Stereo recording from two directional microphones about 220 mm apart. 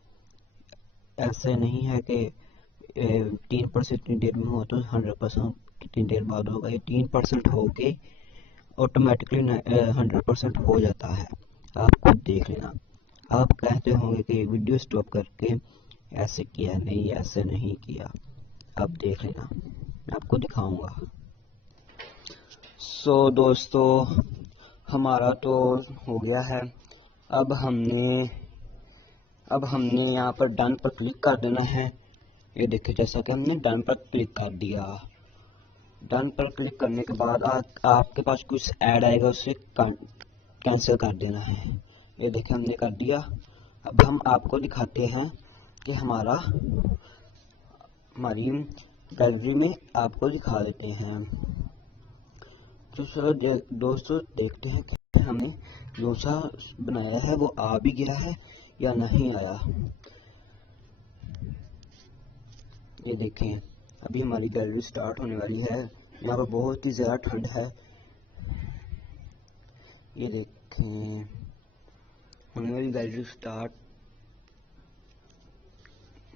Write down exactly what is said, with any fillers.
ऐसे नहीं है कि तीन परसेंट इतनी देर में हो तो हंड्रेड परसेंट कितनी देर बाद होगा। ये तीन परसेंट हो के ऑटोमेटिकली हंड्रेड परसेंट हो जाता है। आप खुद देख लेना। आप कहते होंगे कि वीडियो स्टॉप करके ऐसे किया, नहीं ऐसे नहीं किया। अब देख लेना, मैं आपको दिखाऊंगा। सो so, दोस्तों हमारा तो हो गया है। अब हमने अब हमने यहाँ पर डन पर क्लिक कर देना है। ये देखिए जैसा कि हमने डन पर क्लिक कर दिया। डन पर क्लिक करने के बाद आ, आपके पास कुछ ऐड आएगा, उसे कैंसिल कर देना है। ये देखिए हमने कर दिया। अब हम आपको दिखाते हैं कि हमारा हमारी गैलरी में आपको दिखा देते हैं। तो चलो दोस्तों देखते हैं कि हमने जो सा बनाया है वो आ भी गया है या नहीं आया। ये देखें अभी हमारी गैलरी स्टार्ट होने वाली है। यहाँ पर बहुत ही ज़्यादा ठंड है। ये देखें होने वाली गैलरी स्टार्ट।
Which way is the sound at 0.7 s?
30° left (ahead or behind).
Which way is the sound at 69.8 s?
20° left (ahead or behind).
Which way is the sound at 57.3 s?
30° left (ahead or behind).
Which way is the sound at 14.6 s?
30° left (ahead or behind).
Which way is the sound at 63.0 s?
20° left (ahead or behind).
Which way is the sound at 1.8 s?
30° left (ahead or behind).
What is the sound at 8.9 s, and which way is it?
Speech, 30° left (ahead or behind).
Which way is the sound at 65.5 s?
20° left (ahead or behind).